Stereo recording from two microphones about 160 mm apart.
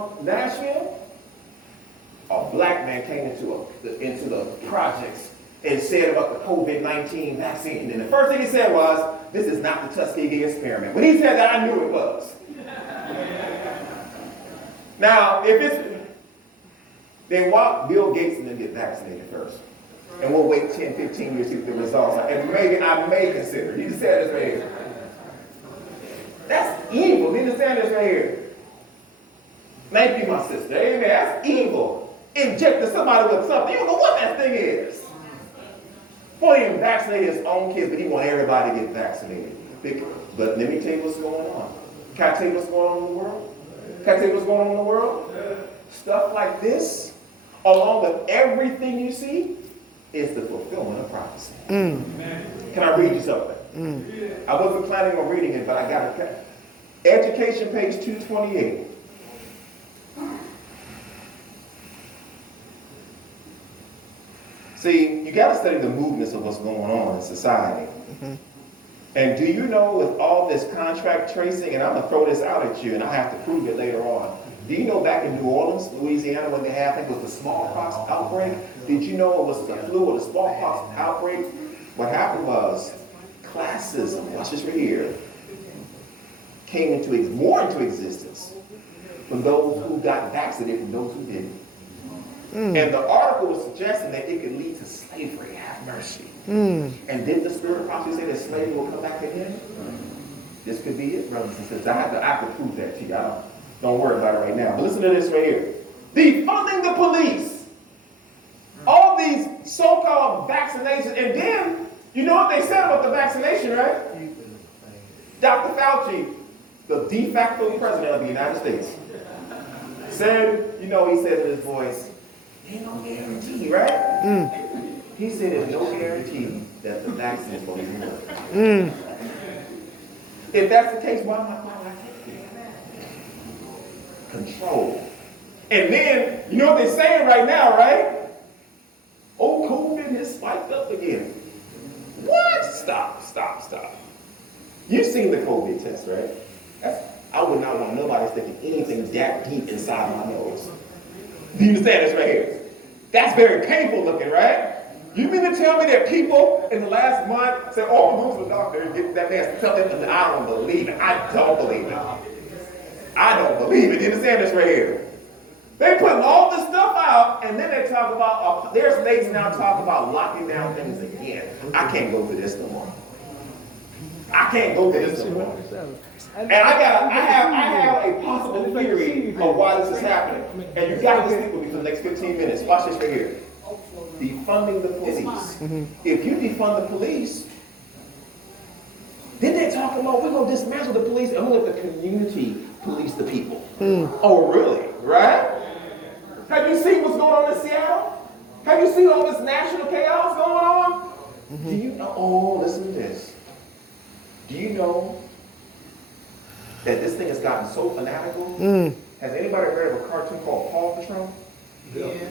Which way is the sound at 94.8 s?
70° right (ahead or behind).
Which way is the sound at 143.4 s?
60° right (ahead or behind).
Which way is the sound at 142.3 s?
65° right (ahead or behind).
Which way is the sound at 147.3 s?
65° right (ahead or behind).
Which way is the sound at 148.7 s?
60° right (ahead or behind).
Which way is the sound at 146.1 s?
80° right.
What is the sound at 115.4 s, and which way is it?
Speech, 60° right (ahead or behind).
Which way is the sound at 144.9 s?
65° right (ahead or behind).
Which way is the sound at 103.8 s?
60° right (ahead or behind).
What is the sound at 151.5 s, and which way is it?
A man's voice, 65° right (ahead or behind).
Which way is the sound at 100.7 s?
70° right (ahead or behind).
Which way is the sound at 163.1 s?
70° right (ahead or behind).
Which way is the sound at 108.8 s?
65° right (ahead or behind).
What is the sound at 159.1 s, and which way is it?
A man's voice, 70° right (ahead or behind).